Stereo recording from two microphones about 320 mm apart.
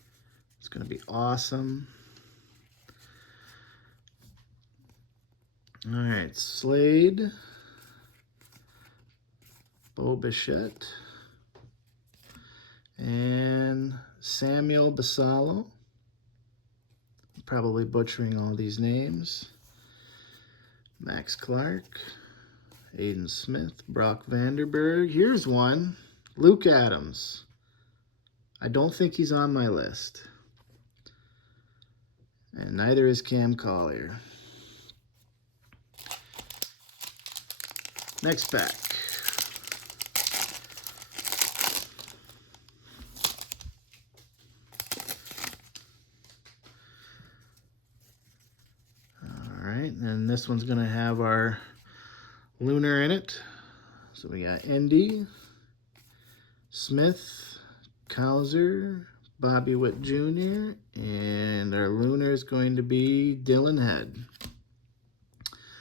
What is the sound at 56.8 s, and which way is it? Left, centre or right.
Speech, centre.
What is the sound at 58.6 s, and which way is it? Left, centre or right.
Speech, left.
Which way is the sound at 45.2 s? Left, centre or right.
Centre.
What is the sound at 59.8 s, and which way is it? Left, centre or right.
Speech, centre.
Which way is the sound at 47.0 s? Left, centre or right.
Centre.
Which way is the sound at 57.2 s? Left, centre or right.
Centre.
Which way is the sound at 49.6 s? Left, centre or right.
Centre.